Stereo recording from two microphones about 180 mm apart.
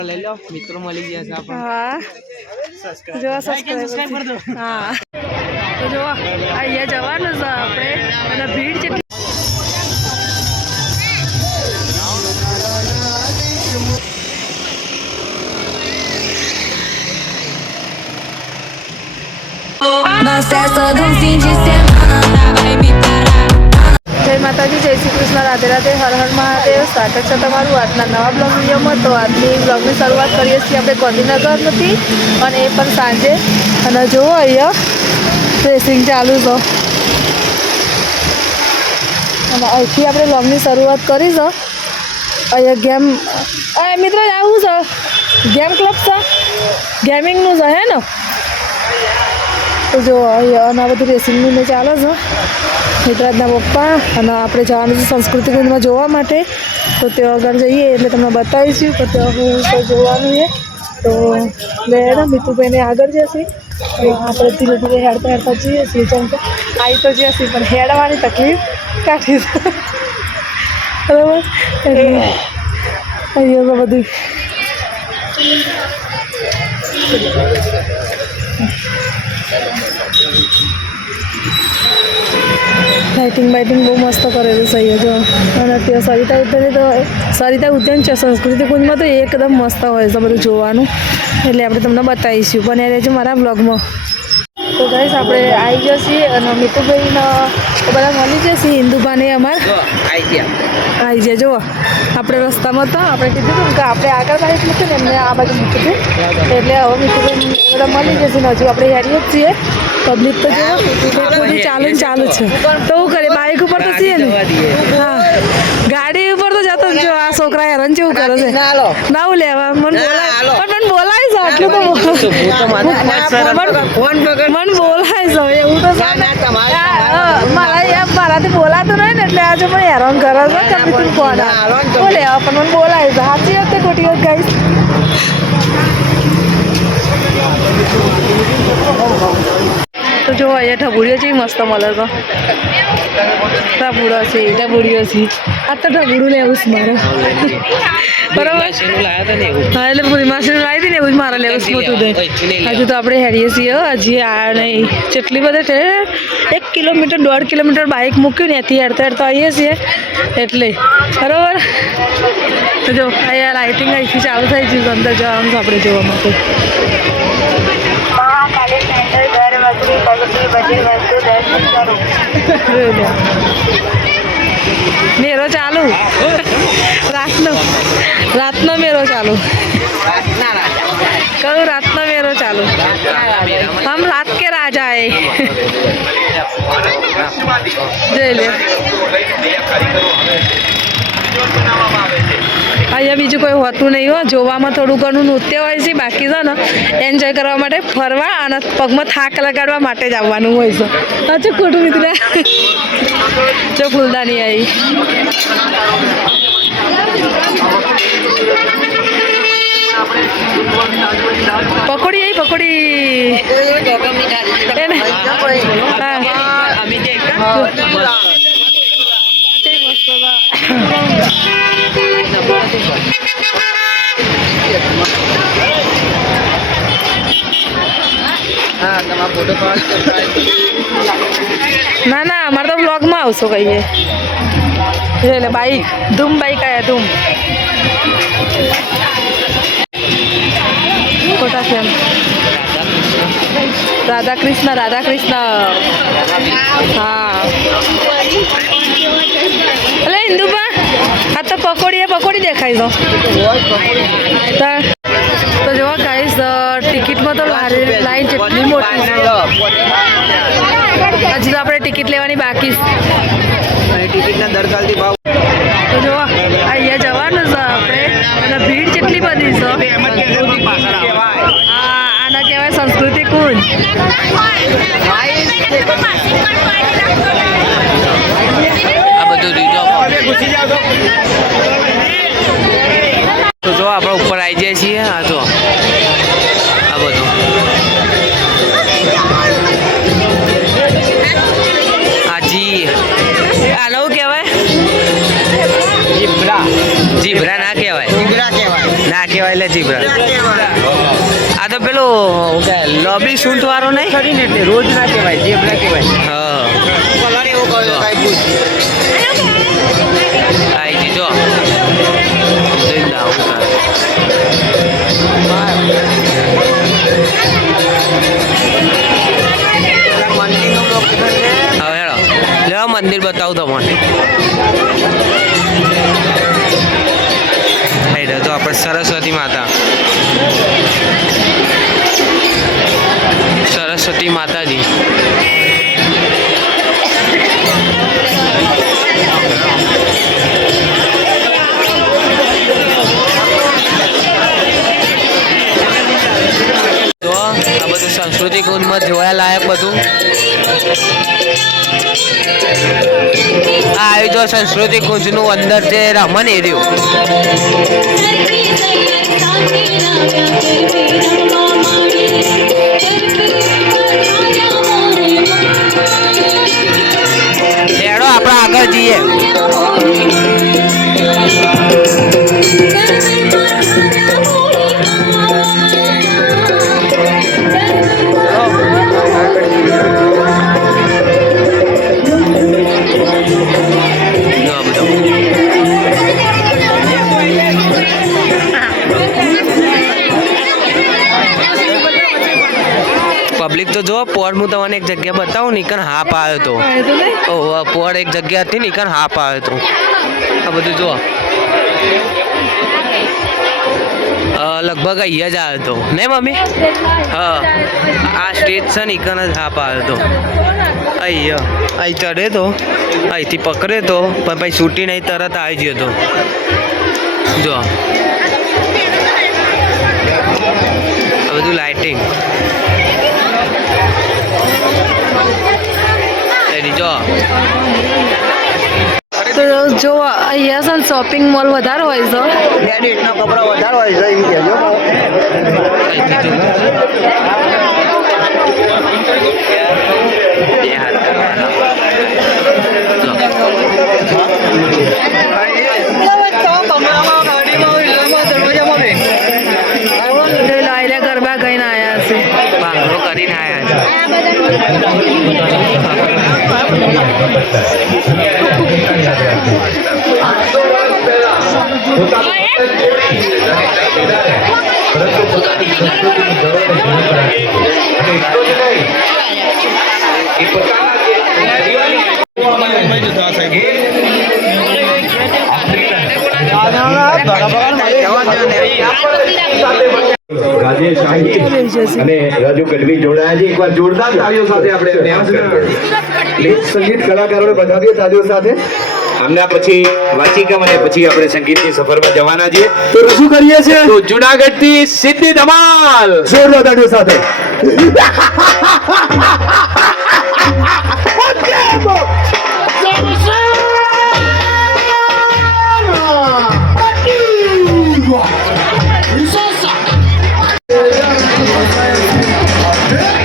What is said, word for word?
લઈ લો મિત્રો મળી ગયા છે આપણે હા સબસ્ક્રાઇબ જો સબસ્ક્રાઇબ કરી દો હા તો જો અહીંયા જવાનું છે આપણે અને ભીડ કેટલી Nós festa do fim de semana vai me parar. જય માતાજી જય શ્રી કૃષ્ણ રાધે રાધે હર હર મહાદેવ સ્વાગત છે તમારું આજના નવા બ્લોગ વિડીયોમાં તો આજની બ્લોગની શરૂઆત કરીએ છીએ આપણે ગાંધીનગરથી અને એ પણ સાંજે અને જુઓ અહીંયા રેસિંગ ચાલુ છે અને અહીંથી આપણે બ્લોગની શરૂઆત કરી છે અહીંયા ગેમ મિત્રો આવું છે ગેમ ક્લબ છે ગેમિંગનું છે હે ને તો જો અહીંયા અને આ બધું રેસિંગનું ને ચાલે છે મિત્રાજના પપ્પા અને આપણે જવાનું છે સંસ્કૃતિ કેન્દ્રમાં જોવા માટે તો ત્યાં આગળ જઈએ એટલે તમને બતાવીશું તો ત્યાં હું તો જોવાનું છે તો મેડમ મિતુભાઈને આગળ જશે આપણે ધીરે ધીરે હેડતા હેડતા જઈએ છીએ જેમ કે આવી તો જશે પણ હેડવાની તકલીફ કાઢી બરાબર એટલે અહીંયા તો બધું લાઇટિંગ બાઇટિંગ બહુ મસ્ત કરેલું છે અહીંયા જો અને ત્યાં સરિતા ઉદ્યાન તો સરિતા ઉદ્યાન છે સંસ્કૃતિ કુંજમાં તો એકદમ મસ્ત હોય છે બધું જોવાનું એટલે આપણે તમને બતાવીશું બને રહેજો મારા બ્લોગમાં તો ગાઈસ આપણે આવી જશે અને મિતુભાઈને બધા મળી જશે હિન્દુભાને અમારે આવી જાય જુઓ આપણે રસ્તામાં તો આપણે કીધું હતું કે આપણે આગળ બાઈક મૂકીએ ને એમને આ બાજુ મૂકી હતું એટલે હવે મિતુભાઈ બધા મળી જશે ને હજુ આપણે હેરીએ જ છીએ પબ્લિક તો જો થોડી ચાલુ ને ચાલુ છે તો શું કરીએ બાઇક ઉપર તો છીએ ને હા ગાડી ઉપર તો જતો જો આ છોકરા હેરાન કેવું કરે છે ના લેવા મને બોલાય પણ મને બોલાય છે આટલું તો મને બોલાય છે એવું તો મારા મારાથી બોલાતું નહીં ને એટલે આજે મને હેરાન કરે છે કે તું કોણ બોલે પણ મને બોલાય છે સાચી વાત ખોટી વાત ગાઈશ તો જો અહીંયા ઢબુડીઓ છે મસ્ત મળે તો ઢબુડો છે ઢબુડીઓ છે આ તો ઢબુડું લેવું છે મારે બરાબર હા એટલે પૂરી માસીનું લાવી હતી ને એવું જ મારે લેવું છે મોટું હજુ તો આપણે હેરીએ છીએ હજી આ નહીં જેટલી બધા છે એક કિલોમીટર દોઢ કિલોમીટર બાઇક મૂક્યું ને ત્યાંથી હેરતા હેરતા આવીએ છીએ એટલે બરાબર તો જો અહીંયા લાઇટિંગ અહીંથી ચાલુ થઈ ગયું અંદર જવાનું આપણે જોવા માટે મેરો ચાલુ રાતનો રાતનો મેરો ચાલુ કરું રાતનો મેરો ચાલુ હમ રાત કે રાજા હે જઈ લે અહીંયા બીજું કોઈ હોતું નહીં હોય જોવામાં થોડું ઘણું નૃત્ય હોય છે બાકી છે ને એન્જોય કરવા માટે ફરવા અને પગમાં થાક લગાડવા માટે જ આવવાનું હોય છે અચ્છા ખોટું મિત્ર જો ફૂલદાની આવી પકોડી આવી પકોડી ના ના અમારે તો બ્લોગમાં આવશો કહીએ એટલે બાઈક ધૂમ બાઈક આવ્યા ધૂમ ખોટા છે રાધા કૃષ્ણ રાધા કૃષ્ણ હા એટલે હિન્દુબા આ તો પકોડી પકોડી દેખાય તો તો જોવા ગાઈસ ટિકિટમાં તો લાઈન જેટલી મોટી હજી તો આપણે ટિકિટ લેવાની બાકી ટિકિટના દરકાલથી ભાવ તો જોવા અહીંયા જવાનું છે આપણે અને ભીડ જેટલી બધી છે આને કહેવાય સંસ્કૃતિ કુંજ. આ બધું રીતો તો જો આપણે ઉપર આવી જાય છીએ. આ જો આ બધું હાજી આ નવું કહેવાય. જીબ્રા જીબ્રા ના કહેવાય. જીબ્રા કહેવાય ના કહેવાય એટલે જીબ્રા. આ તો પેલું લોબી સૂંઠ વાળો નહીં કરીને એટલે રોજ ના કહેવાય. જીબ્રા કહેવાય. હા આઈ જો મંદિર બતાવું તમને. એટલે તો આપણે સરસ્વતી માતા સરસ્વતી માતાજી તો આ બધું સંસ્કૃતિ કુંજમાં જોયા લાયક બધું. આ આવ્યું તો સંસ્કૃતિ કુંજનું અંદર જે રમણ એર્યું. લેડો આપણે આગળ જઈએ. પબ્લિક તો જો પોર હું તમને એક જગ્યા બતાવું નીકળ હાપ આવ્યો તો. ઓહ પોર એક જગ્યા હતી નીકળ હાપ આવ્યો તો. આ બધું જો લગભગ અહીંયા જ આવ્યો હતો નહીં મમ્મી? હા આ સ્ટેજ છે નીકળ જ હાપ આવ્યો હતો. અહીંયા અહીં ચડે તો અહીંથી પકડે તો પણ પછી છૂટી નહીં તરત આવી ગયો હતો. જો આ બધું લાઇટિંગ જો તો જો અહીંયા છે શોપિંગ મોલ વધારે હોય છે. લેડીઝના કપડા વધારે હોય છે એમ કહેજો. ગરબા કહીને આવ્યા છે. ભાંગડો કરીને આવ્યા અને રાજુ ગઢવી જોડાયા છે. એકવાર જોરદાર તાળીઓ સાથે આપણે સંગીત કલાકારોને બધાવીએ તાળીઓ સાથે. હમણાં પછી વાચિકા અને પછી આપણે સંગીતની સફરમાં જવાના છીએ. તો શું કરીએ છીએ? તો જુનાગઢ થી સિદ્ધિ ધમાલ જોરદાર તાળીઓ સાથે.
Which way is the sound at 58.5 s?
30° left (ahead or behind).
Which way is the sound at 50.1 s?
25° left (ahead or behind).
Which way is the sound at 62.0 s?
10° right (ahead or behind).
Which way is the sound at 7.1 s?
10° right (ahead or behind).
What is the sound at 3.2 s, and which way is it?
Speech, 10° right (ahead or behind).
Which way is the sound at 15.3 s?
30° right (ahead or behind).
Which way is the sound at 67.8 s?
10° right (ahead or behind).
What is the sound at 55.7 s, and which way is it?
Speech, 35° left (ahead or behind).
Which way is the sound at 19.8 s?
Centre (ahead or behind).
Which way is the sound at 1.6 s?
10° right (ahead or behind).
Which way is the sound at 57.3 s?
45° left (ahead or behind).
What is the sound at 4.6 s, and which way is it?
Speech, 5° right (ahead or behind).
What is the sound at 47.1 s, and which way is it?
Speech, 35° left (ahead or behind).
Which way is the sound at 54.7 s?
25° left (ahead or behind).